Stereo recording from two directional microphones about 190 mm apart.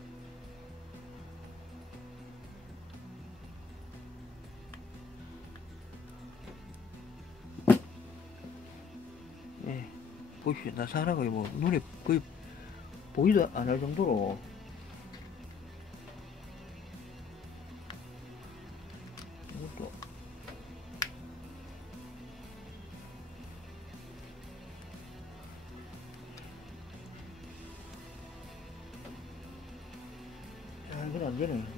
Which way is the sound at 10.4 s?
50° left (ahead or behind).